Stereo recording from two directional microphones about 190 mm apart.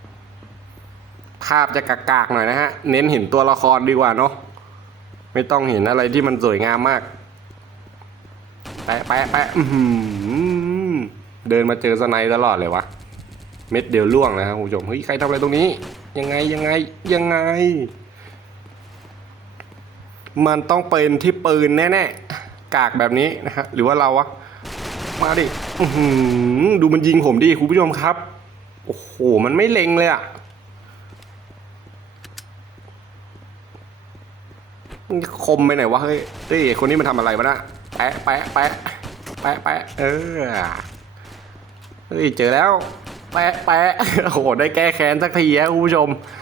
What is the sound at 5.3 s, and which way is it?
A man's voice, 15° right (ahead or behind).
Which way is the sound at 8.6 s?
Centre (ahead or behind).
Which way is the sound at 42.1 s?
20° right (ahead or behind).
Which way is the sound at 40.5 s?
Centre (ahead or behind).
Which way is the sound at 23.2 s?
15° right (ahead or behind).